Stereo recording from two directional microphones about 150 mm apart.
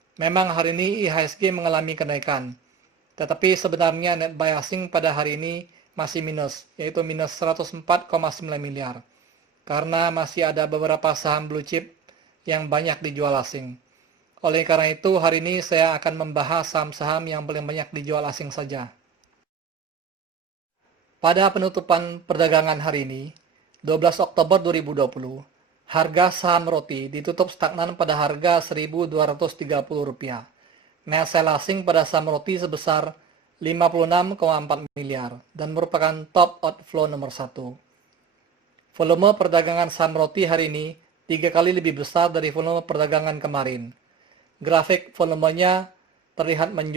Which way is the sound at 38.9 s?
30° right (ahead or behind).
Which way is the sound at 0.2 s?
30° right (ahead or behind).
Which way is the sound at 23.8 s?
30° right (ahead or behind).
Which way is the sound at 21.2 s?
35° right (ahead or behind).